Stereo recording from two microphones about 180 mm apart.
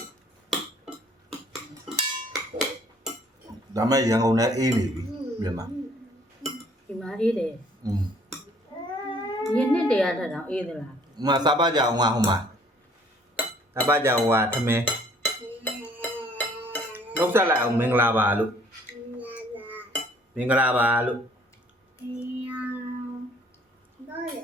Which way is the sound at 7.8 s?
20° right (ahead or behind).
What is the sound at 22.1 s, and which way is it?
Cutlery, 5° right (ahead or behind).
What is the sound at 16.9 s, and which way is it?
Speech, 10° right (ahead or behind).